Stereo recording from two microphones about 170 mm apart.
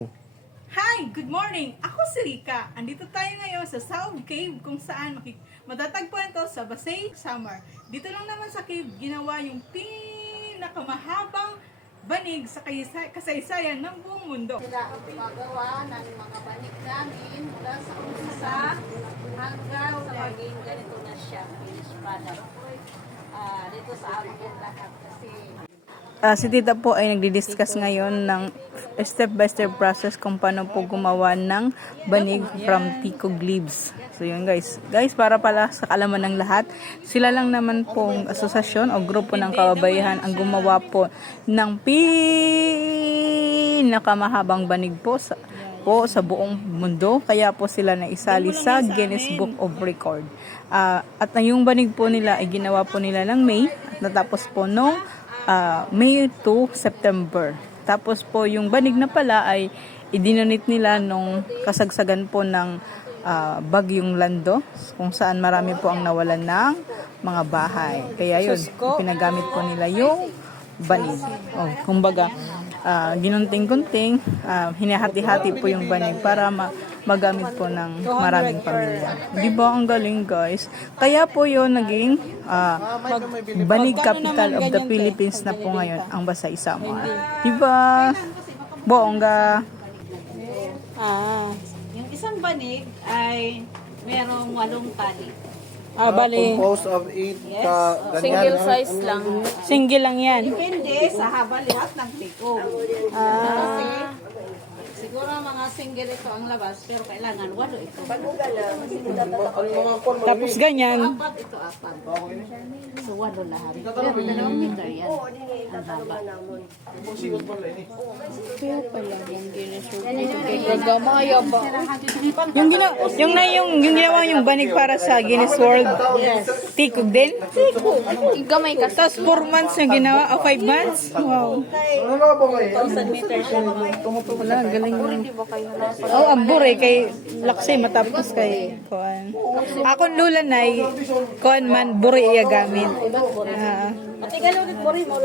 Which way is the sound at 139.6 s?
50° right (ahead or behind).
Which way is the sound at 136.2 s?
55° right (ahead or behind).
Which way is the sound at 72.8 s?
20° left (ahead or behind).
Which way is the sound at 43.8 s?
10° left (ahead or behind).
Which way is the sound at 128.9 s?
55° right (ahead or behind).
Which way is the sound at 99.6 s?
35° right (ahead or behind).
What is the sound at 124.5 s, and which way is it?
A woman's voice, 50° right (ahead or behind).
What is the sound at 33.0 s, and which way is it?
Speech, 10° left (ahead or behind).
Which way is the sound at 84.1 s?
30° right (ahead or behind).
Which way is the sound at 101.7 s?
30° right (ahead or behind).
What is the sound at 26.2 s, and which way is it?
Speech, 15° left (ahead or behind).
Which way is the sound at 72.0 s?
35° left (ahead or behind).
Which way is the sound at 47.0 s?
20° left (ahead or behind).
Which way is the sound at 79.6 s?
15° left (ahead or behind).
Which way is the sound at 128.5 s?
30° right (ahead or behind).